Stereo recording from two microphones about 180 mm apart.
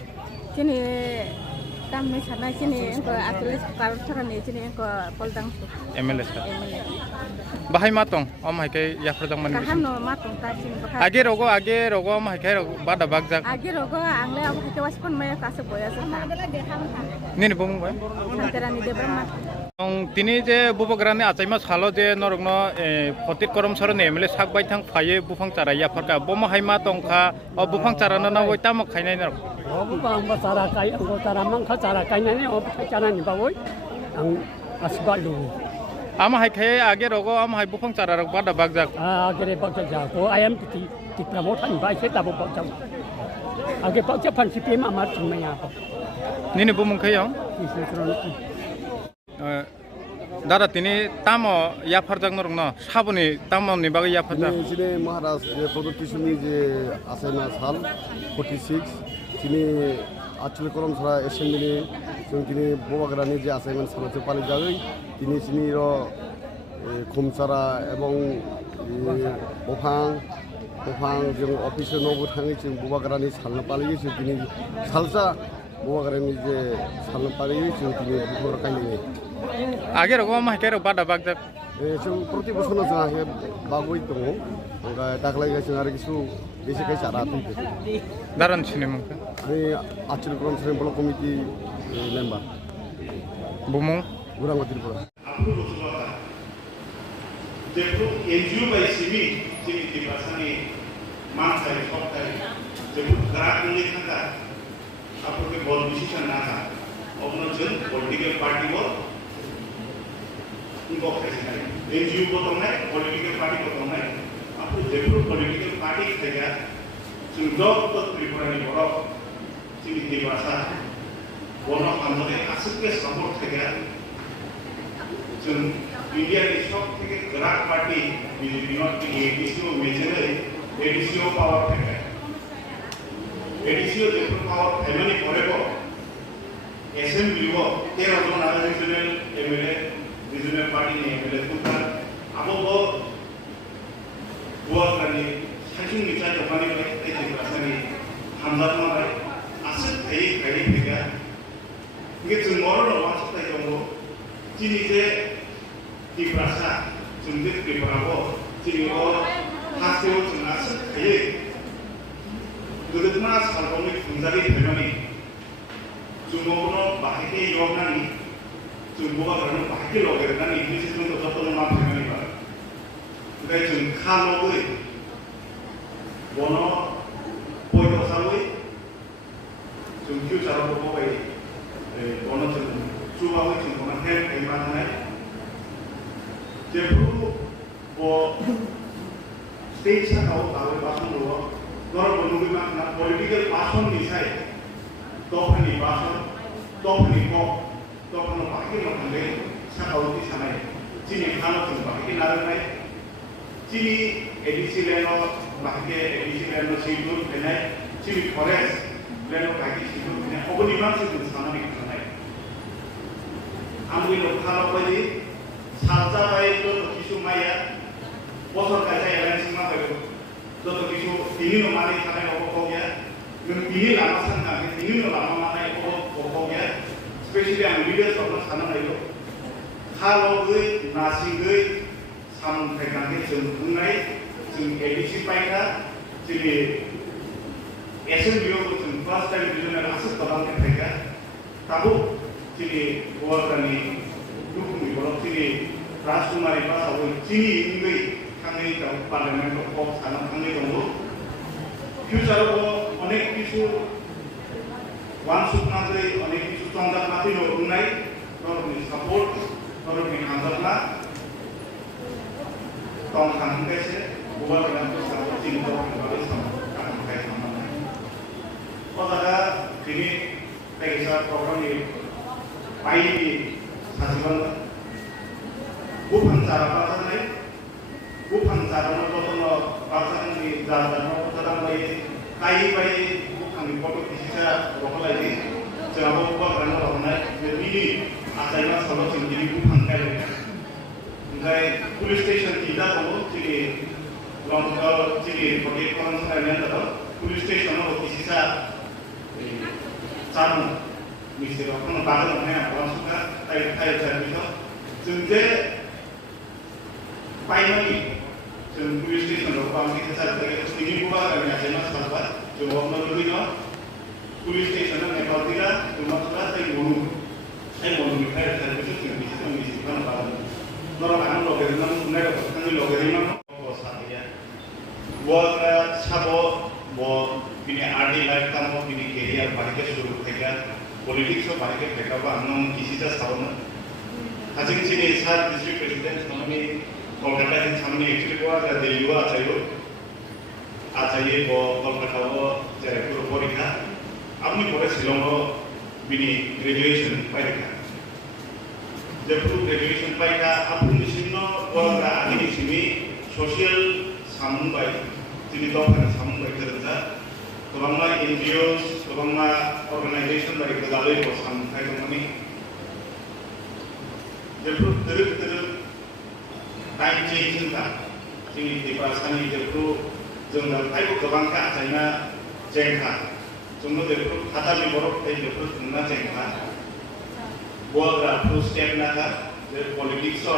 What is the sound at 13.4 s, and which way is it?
Speech, 20° left (ahead or behind).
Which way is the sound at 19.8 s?
Centre (ahead or behind).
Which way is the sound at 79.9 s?
Centre (ahead or behind).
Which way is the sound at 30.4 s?
20° left (ahead or behind).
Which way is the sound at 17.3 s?
Centre (ahead or behind).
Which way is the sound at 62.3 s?
20° left (ahead or behind).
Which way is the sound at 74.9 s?
25° left (ahead or behind).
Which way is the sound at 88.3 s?
5° left (ahead or behind).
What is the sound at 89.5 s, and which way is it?
Speech, 20° left (ahead or behind).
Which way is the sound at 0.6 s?
15° left (ahead or behind).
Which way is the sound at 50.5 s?
Centre (ahead or behind).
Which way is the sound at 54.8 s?
20° left (ahead or behind).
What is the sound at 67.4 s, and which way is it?
Speech, 25° left (ahead or behind).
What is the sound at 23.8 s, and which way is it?
A man's voice, 5° right (ahead or behind).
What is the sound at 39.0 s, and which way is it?
Speech, 25° left (ahead or behind).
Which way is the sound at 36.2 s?
5° right (ahead or behind).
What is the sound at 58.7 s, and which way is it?
Speech, 30° left (ahead or behind).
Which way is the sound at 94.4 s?
25° left (ahead or behind).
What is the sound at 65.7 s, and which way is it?
Speech, 20° left (ahead or behind).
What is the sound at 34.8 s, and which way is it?
Speech, 20° left (ahead or behind).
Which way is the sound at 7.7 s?
Centre (ahead or behind).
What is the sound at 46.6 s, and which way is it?
Speech, centre (ahead or behind).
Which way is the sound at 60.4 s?
20° left (ahead or behind).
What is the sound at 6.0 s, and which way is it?
Speech, centre (ahead or behind).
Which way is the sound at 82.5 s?
20° left (ahead or behind).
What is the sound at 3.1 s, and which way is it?
Speech, 25° left (ahead or behind).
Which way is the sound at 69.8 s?
25° left (ahead or behind).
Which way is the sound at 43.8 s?
30° left (ahead or behind).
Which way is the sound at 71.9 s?
20° left (ahead or behind).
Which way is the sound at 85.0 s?
25° left (ahead or behind).